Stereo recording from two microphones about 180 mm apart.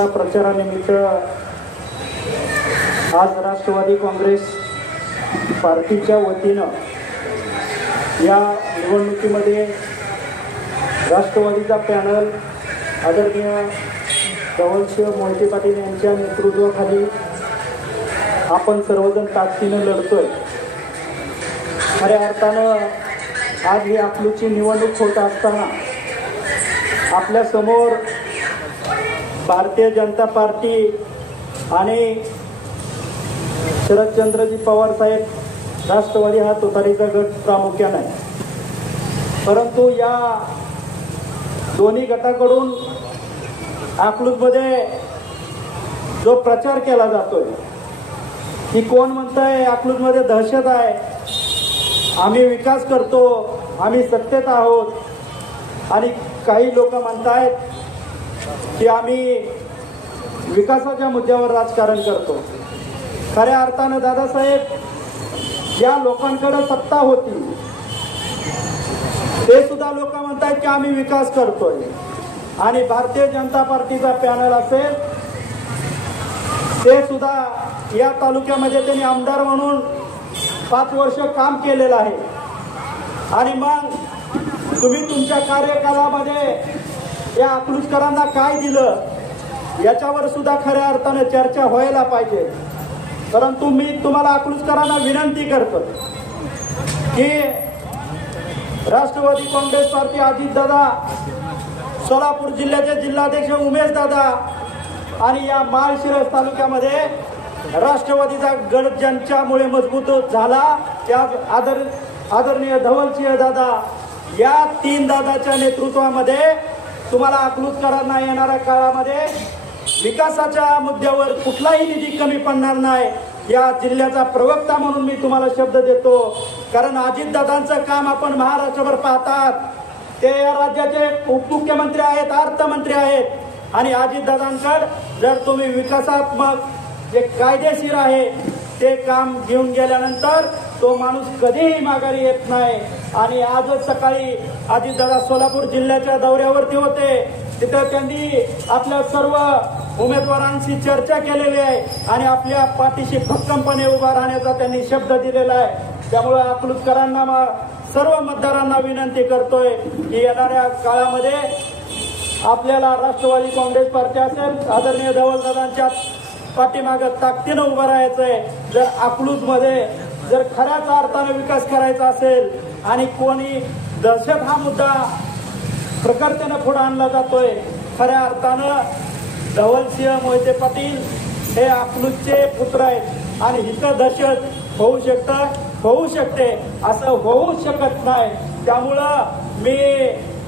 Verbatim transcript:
प्रचारानिमित्त आज राष्ट्रवादी काँग्रेस पार्टीच्या वतीनं या निवडणुकीमध्ये राष्ट्रवादीचा पॅनल आदरणीय धवलशिव मोहिते पाटील यांच्या नेतृत्वाखाली आपण सर्वजण ताकदीनं लढतोय। खऱ्या अर्थानं आज ही अकलूजची निवडणूक होत असताना आपल्या समोर भारतीय जनता पार्टी आणि शरदचंद्रजी पवार साहेब राष्ट्रवादी हा तुतारीचा गट प्रामुख्याने आहे। परंतु या दोन्ही गटाकडून अकलूजमध्ये जो प्रचार केला जातोय की कोण म्हणतंय अकलूजमध्ये दहशत आहे, आम्ही विकास करतो, आम्ही सत्तेत आहोत, आणि काही लोक म्हणतायत की आम्ही विकासाच्या मुद्द्यावर राजकारण करतो। खऱ्या अर्थानं दादासाहेब या लोकांकडे सत्ता होती ते सुद्धा लोक म्हणतात की आम्ही विकास करतोय, आणि भारतीय जनता पार्टीचा पॅनल असेल ते सुद्धा या तालुक्यामध्ये त्यांनी आमदार म्हणून पाच वर्ष काम केलेलं आहे। आणि मग तुम्ही तुमच्या कार्यकालामध्ये या अकलूजकरांना काय दिलं याच्यावर सुद्धा खऱ्या अर्थाने चर्चा व्हायला पाहिजे। परंतु मी तुम्हाला अकलूजकरांना विनंती करतो की राष्ट्रवादी काँग्रेस पार्टी अजितदादा, सोलापूर जिल्ह्याचे जिल्हाध्यक्ष उमेश दादा आणि या माळशिरस तालुक्यामध्ये राष्ट्रवादीचा गट ज्यांच्यामुळे मजबूत झाला त्या आदर आदरणीय धवलसिंह दादा या तीन दादाच्या नेतृत्वामध्ये तुम्हाला अकलूजकरांना येणाऱ्या काळामध्ये विकासाच्या मुद्द्यावर कुठलाही निधी कमी पडणार नाही या जिल्ह्याचा प्रवक्ता म्हणून मी तुम्हाला शब्द देतो। कारण अजितदादांचं काम आपण महाराष्ट्रभर पाहतात, ते या राज्याचे उपमुख्यमंत्री आहेत, अर्थमंत्री आहेत, आणि अजितदादांकडे जर तुम्ही विकासात्मक जे कायदेशीर आहे ते काम घेऊन गेल्यानंतर तो माणूस कधीही माघारी येत नाही। आणि आजच सकाळी अजितदादा सोलापूर जिल्ह्याच्या दौऱ्यावरती होते, तिथे त्यांनी आपल्या सर्व उमेदवारांशी चर्चा केलेली आहे आणि आपल्या पाठीशी भक्कमपणे उभा राहण्याचा त्यांनी शब्द दिलेला आहे। त्यामुळे अकलूजकरांना सर्व मतदारांना विनंती करतोय की येणाऱ्या काळामध्ये आपल्याला राष्ट्रवादी काँग्रेस पार्टी असेल आदरणीय धवलदादांच्या पाठीमागे ताकदीनं उभं राहायचं आहे। जर अकलूजमध्ये जर खऱ्याच अर्थाने विकास करायचा असेल आणि कोणी दहशत हा मुद्दा प्रकर्तेनं पुढे आणला जातोय, खऱ्या अर्थानं धवलसिंह मोहिते पाटील हे अकलूजचे पुत्र आहेत आणि इथं दहशत होऊ शकतं होऊ शकते असं होऊ शकत नाही। त्यामुळं मी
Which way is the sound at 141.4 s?
30° left (ahead or behind).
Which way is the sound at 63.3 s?
25° left (ahead or behind).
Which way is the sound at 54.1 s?
25° left (ahead or behind).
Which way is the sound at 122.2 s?
25° left (ahead or behind).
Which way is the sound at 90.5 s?
25° left (ahead or behind).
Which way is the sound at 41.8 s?
25° left (ahead or behind).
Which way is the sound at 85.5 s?
25° left (ahead or behind).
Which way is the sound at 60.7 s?
25° left (ahead or behind).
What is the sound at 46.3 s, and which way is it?
Speech, 25° left (ahead or behind).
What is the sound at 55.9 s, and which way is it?
A man's voice, 20° left (ahead or behind).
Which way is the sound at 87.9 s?
25° left (ahead or behind).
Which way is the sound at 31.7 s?
25° left (ahead or behind).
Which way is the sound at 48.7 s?
25° left (ahead or behind).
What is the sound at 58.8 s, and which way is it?
A man's voice, 25° left (ahead or behind).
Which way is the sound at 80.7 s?
25° left (ahead or behind).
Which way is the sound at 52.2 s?
25° left (ahead or behind).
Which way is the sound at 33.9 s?
25° left (ahead or behind).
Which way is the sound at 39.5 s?
20° left (ahead or behind).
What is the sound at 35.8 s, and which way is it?
Speech, 25° left (ahead or behind).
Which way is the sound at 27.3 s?
20° left (ahead or behind).